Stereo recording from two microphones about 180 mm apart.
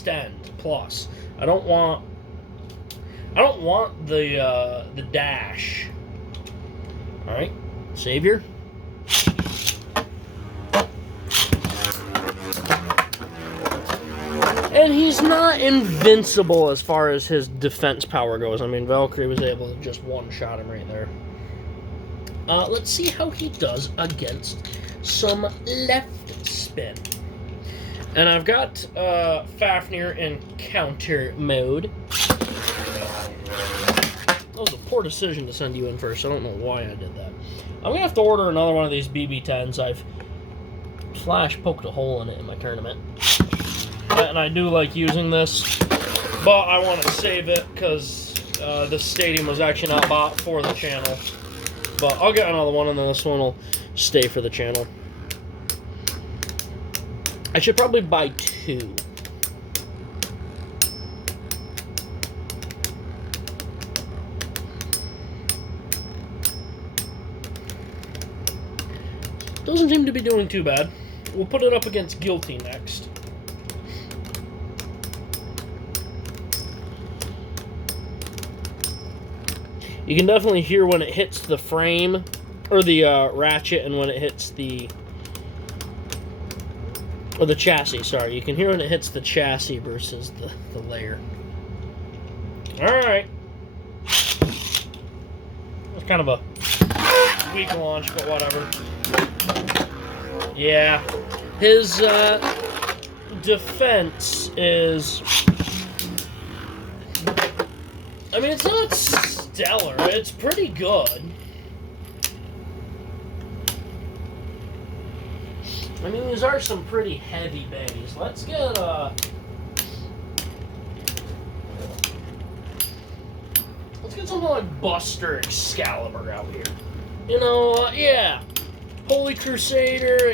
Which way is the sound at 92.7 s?
45° left (ahead or behind).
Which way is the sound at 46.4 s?
50° left (ahead or behind).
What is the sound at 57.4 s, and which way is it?
Speech, 45° left (ahead or behind).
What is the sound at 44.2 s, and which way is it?
Speech, 35° left (ahead or behind).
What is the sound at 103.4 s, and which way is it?
Speech, 45° left (ahead or behind).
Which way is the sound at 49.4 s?
45° left (ahead or behind).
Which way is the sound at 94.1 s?
5° left (ahead or behind).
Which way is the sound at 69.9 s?
55° left (ahead or behind).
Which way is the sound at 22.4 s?
50° left (ahead or behind).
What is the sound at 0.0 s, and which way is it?
Speech, 50° left (ahead or behind).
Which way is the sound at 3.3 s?
50° left (ahead or behind).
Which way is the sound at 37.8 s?
40° left (ahead or behind).